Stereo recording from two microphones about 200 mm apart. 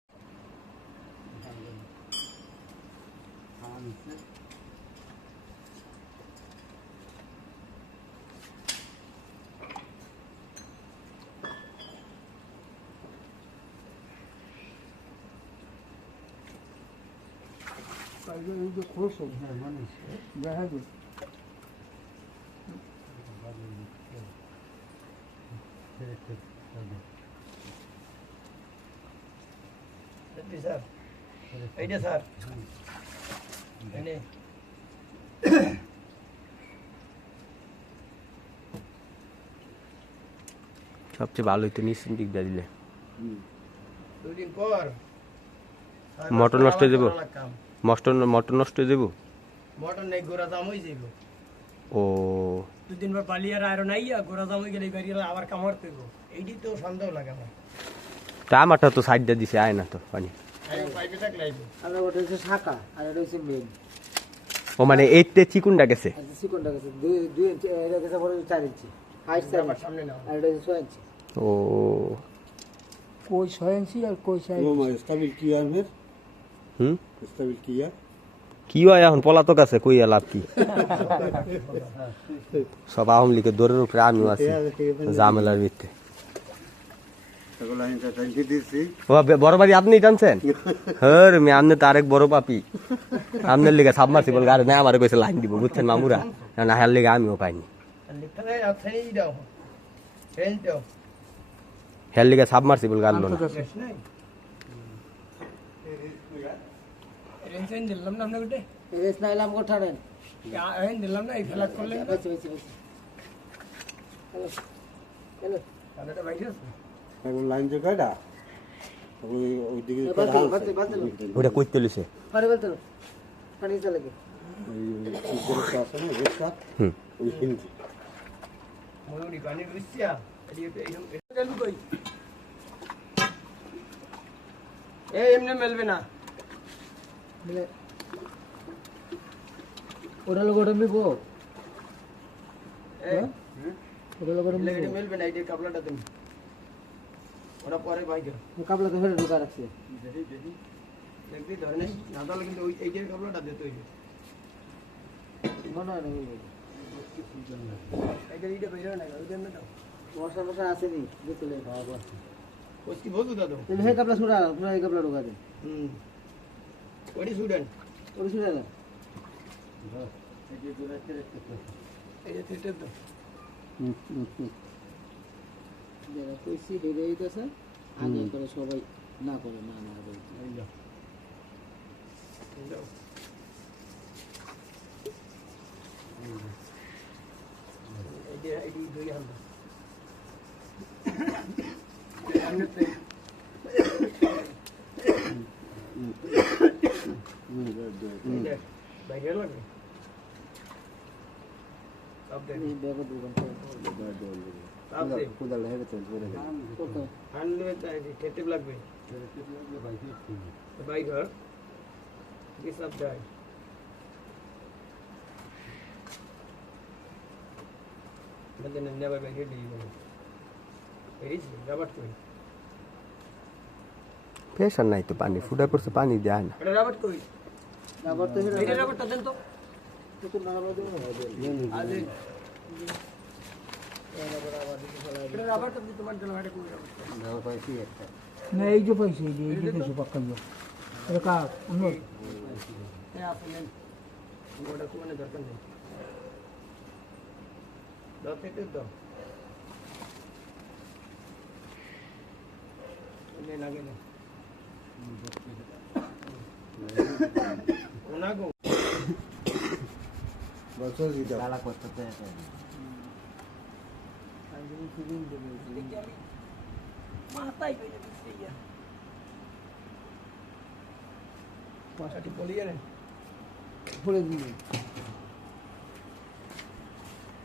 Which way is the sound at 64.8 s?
5° right (ahead or behind).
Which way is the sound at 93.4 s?
10° right (ahead or behind).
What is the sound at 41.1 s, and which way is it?
Speech, centre (ahead or behind).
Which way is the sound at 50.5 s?
Centre (ahead or behind).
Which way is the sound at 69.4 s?
5° right (ahead or behind).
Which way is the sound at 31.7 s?
5° right (ahead or behind).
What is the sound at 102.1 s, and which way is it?
A man's voice, 10° right (ahead or behind).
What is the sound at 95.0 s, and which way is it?
A man's voice, centre (ahead or behind).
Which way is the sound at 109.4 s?
20° right (ahead or behind).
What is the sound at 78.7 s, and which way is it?
Speech, 5° right (ahead or behind).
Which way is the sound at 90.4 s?
15° right (ahead or behind).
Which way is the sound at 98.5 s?
5° left (ahead or behind).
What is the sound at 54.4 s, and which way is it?
Speech, 5° right (ahead or behind).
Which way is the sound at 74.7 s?
30° right (ahead or behind).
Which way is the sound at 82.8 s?
15° right (ahead or behind).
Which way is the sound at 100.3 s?
5° left (ahead or behind).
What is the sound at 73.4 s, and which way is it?
Speech, 5° right (ahead or behind).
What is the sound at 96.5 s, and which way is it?
A man's voice, 10° left (ahead or behind).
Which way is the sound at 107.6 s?
5° left (ahead or behind).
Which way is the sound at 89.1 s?
5° right (ahead or behind).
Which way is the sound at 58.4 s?
Centre (ahead or behind).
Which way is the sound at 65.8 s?
5° left (ahead or behind).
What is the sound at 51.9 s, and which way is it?
Speech, centre (ahead or behind).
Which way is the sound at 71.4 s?
15° right (ahead or behind).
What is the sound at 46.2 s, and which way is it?
Speech, centre (ahead or behind).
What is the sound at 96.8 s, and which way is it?
A man's voice, 10° right (ahead or behind).